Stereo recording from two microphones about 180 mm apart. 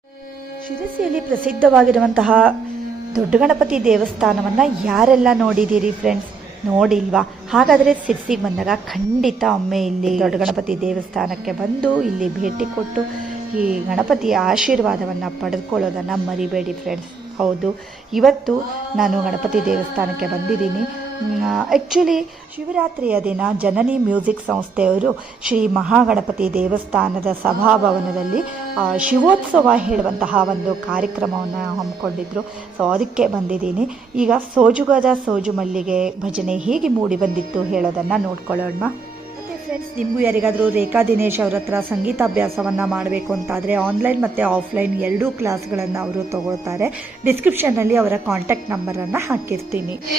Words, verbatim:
ಶಿರಸಿಯಲ್ಲಿ ಪ್ರಸಿದ್ಧವಾಗಿರುವಂತಹ ದೊಡ್ಡ ಗಣಪತಿ ದೇವಸ್ಥಾನವನ್ನು ಯಾರೆಲ್ಲ ನೋಡಿದ್ದೀರಿ ಫ್ರೆಂಡ್ಸ್? ನೋಡಿಲ್ವಾ? ಹಾಗಾದರೆ ಶಿರಸಿಗೆ ಬಂದಾಗ ಖಂಡಿತ ಒಮ್ಮೆ ಇಲ್ಲಿ ದೊಡ್ಡ ಗಣಪತಿ ದೇವಸ್ಥಾನಕ್ಕೆ ಬಂದು ಇಲ್ಲಿ ಭೇಟಿ ಕೊಟ್ಟು ಈ ಗಣಪತಿಯ ಆಶೀರ್ವಾದವನ್ನು ಪಡೆದುಕೊಳ್ಳೋದನ್ನು ಮರಿಬೇಡಿ ಫ್ರೆಂಡ್ಸ್. ಹೌದು, ಇವತ್ತು ನಾನು ಗಣಪತಿ ದೇವಸ್ಥಾನಕ್ಕೆ ಬಂದಿದ್ದೀನಿ. ಆ್ಯಕ್ಚುಲಿ ಶಿವರಾತ್ರಿಯ ದಿನ ಜನನಿ ಮ್ಯೂಸಿಕ್ ಸಂಸ್ಥೆಯವರು ಶ್ರೀ ಮಹಾಗಣಪತಿ ದೇವಸ್ಥಾನದ ಸಭಾಭವನದಲ್ಲಿ ಶಿವೋತ್ಸವ ಹೇಳುವಂತಹ ಒಂದು ಕಾರ್ಯಕ್ರಮವನ್ನು ಹಮ್ಮಿಕೊಂಡಿದ್ರು. ಸೊ ಅದಕ್ಕೆ ಬಂದಿದ್ದೀನಿ. ಈಗ ಸೋಜುಗದ ಸೋಜು ಮಲ್ಲಿಗೆ ಭಜನೆ ಹೇಗೆ ಮೂಡಿ ಬಂದಿತ್ತು ಹೇಳೋದನ್ನು ನೋಡ್ಕೊಳ್ಳೋಣ. ಮತ್ತು ಫ್ರೆಂಡ್ಸ್, ನಿಮಗೂ ಯಾರಿಗಾದರೂ ರೇಖಾ ದಿನೇಶ್ ಅವ್ರ ಹತ್ರ ಸಂಗೀತಾಭ್ಯಾಸವನ್ನು ಮಾಡಬೇಕು ಅಂತಾದರೆ ಆನ್ಲೈನ್ ಮತ್ತು ಆಫ್ಲೈನ್ ಎರಡೂ ಕ್ಲಾಸ್ಗಳನ್ನು ಅವರು ತಗೊಳ್ತಾರೆ. ಡಿಸ್ಕ್ರಿಪ್ಷನ್ನಲ್ಲಿ ಅವರ ಕಾಂಟ್ಯಾಕ್ಟ್ ನಂಬರನ್ನು ಹಾಕಿರ್ತೀನಿ.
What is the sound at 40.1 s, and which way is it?
Speech, 10° right (ahead or behind).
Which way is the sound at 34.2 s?
5° right (ahead or behind).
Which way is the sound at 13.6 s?
5° right (ahead or behind).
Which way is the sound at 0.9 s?
10° right (ahead or behind).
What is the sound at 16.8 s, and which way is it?
Speech, 5° right (ahead or behind).